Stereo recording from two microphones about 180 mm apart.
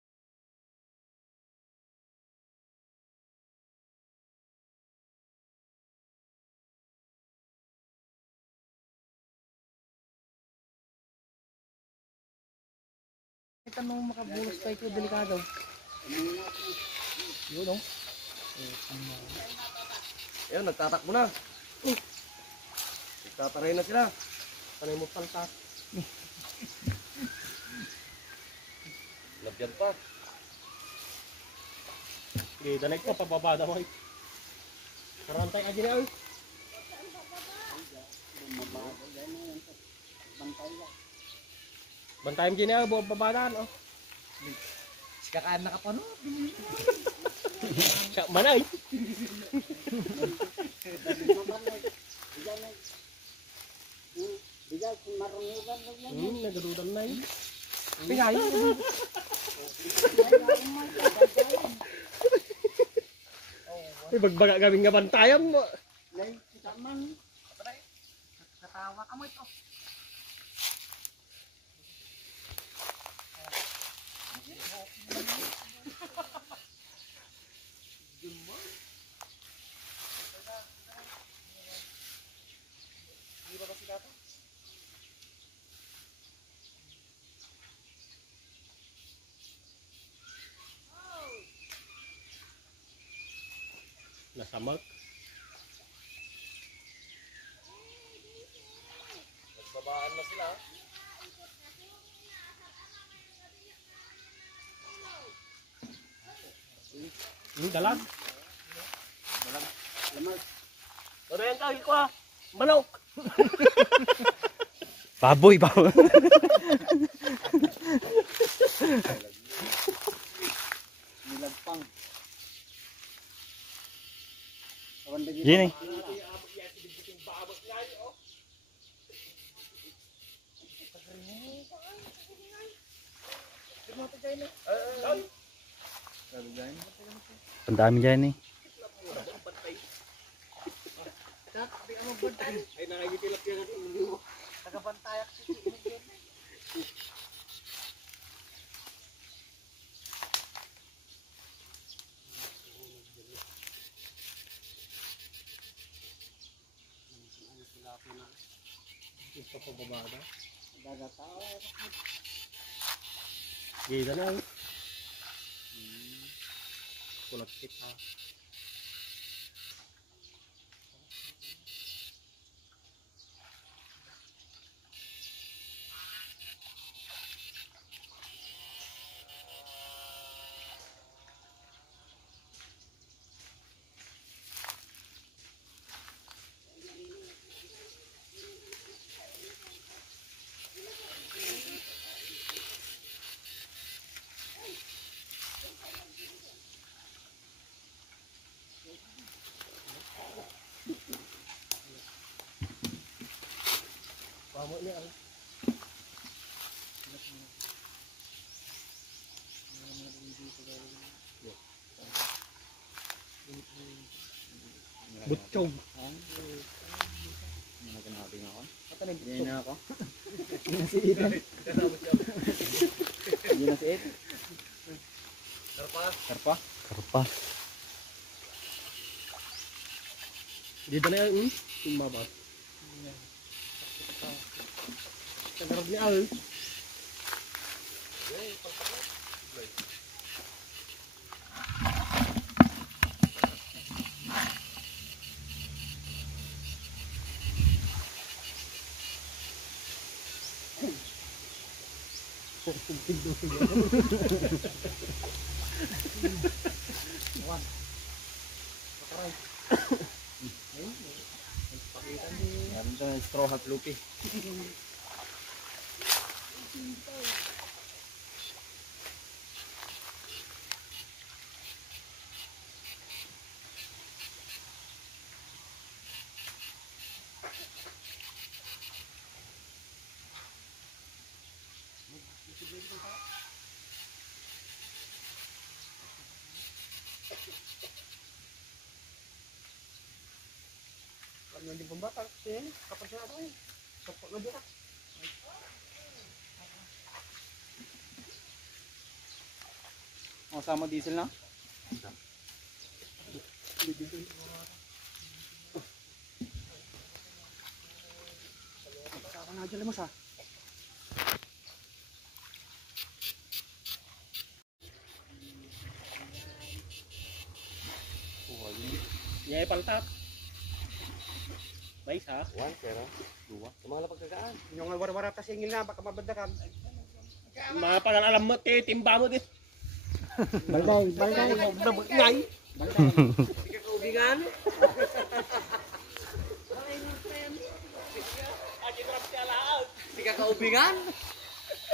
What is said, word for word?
Kita nung makabulos pa ito, delikado. Yun o. Ayun, nagtatakbo na. Uh. Nagtataray na sila. Panay mo paltak. Labyan pa. Sige, dalag pa, pababa daw ay. Karantay ka dyan ay. Bantayan dyan ay, buwag babadaan o. Sikakaan na ka pa no. Siya manay. Hmm, nagadudan na yun. Pingay. Ay, bagbaga kaming nga bantayan mo. Nay, kita man. Katawa ka mo ito. Nasamak. Nagbabaan na sila. Ini dalag. Dalag. Lamas. Ano yan kahit ko ah? Manok. Baboy, baboy. Nilagpang. Gini. Ang dami dyan eh. Ay nakagitilap yan ang hindi mo. Tagabantayak si Tignan. Ito pa babada. Dagatao. Gila na eh. Kulakit ha. Mau ya. Butong. Mana kenal bingung? Apa nih? Ini apa? Nasi ikan. Ini nasi ikan. Kerpas. Kerpas. Kerpas. Di mana ini? Cuma bas. Sekarang ni al. Wan. Pakai. Pakai tadi. Ada straw hat lupi. Kalau di pembakar, ini kapan saya ada? Sopok lagi lah. Oh, sama diesel na? Diesel. Kapan aja lemas ah? Oh, ini. Ya, paltap. Baik sah. Wan, kera, dua. Kemana pagkakaan? Yung war-war atas ingin na, baka mabandakan. Mga pangal alam mo, timba mo din. Balday, balday, ngay. Balday. Sige ka ubingan. Sige ka ubingan.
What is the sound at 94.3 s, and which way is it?
Speech, 80° right.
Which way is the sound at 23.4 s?
65° left (ahead or behind).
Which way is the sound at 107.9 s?
10° right (ahead or behind).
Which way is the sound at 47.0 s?
25° left (ahead or behind).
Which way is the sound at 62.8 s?
60° left (ahead or behind).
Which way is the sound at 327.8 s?
55° right (ahead or behind).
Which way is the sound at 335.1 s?
60° left (ahead or behind).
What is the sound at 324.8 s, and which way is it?
Speech, 5° right (ahead or behind).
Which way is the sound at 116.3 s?
15° right (ahead or behind).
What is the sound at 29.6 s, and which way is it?
Speech, 55° left (ahead or behind).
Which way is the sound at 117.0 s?
5° left (ahead or behind).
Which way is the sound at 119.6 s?
15° left (ahead or behind).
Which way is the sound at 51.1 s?
25° left (ahead or behind).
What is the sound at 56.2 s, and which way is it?
Speech, 35° left (ahead or behind).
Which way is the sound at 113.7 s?
Centre (ahead or behind).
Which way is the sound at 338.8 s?
35° right (ahead or behind).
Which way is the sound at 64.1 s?
60° left (ahead or behind).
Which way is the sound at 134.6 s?
65° left (ahead or behind).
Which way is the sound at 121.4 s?
15° right (ahead or behind).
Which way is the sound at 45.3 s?
55° right (ahead or behind).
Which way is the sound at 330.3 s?
5° right (ahead or behind).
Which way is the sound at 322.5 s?
50° left (ahead or behind).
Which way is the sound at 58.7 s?
35° left (ahead or behind).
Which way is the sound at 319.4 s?
65° right (ahead or behind).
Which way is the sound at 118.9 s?
10° left (ahead or behind).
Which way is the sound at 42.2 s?
25° left (ahead or behind).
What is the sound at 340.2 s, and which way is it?
Speech, 60° left (ahead or behind).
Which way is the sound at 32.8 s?
50° left (ahead or behind).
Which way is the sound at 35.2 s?
40° left (ahead or behind).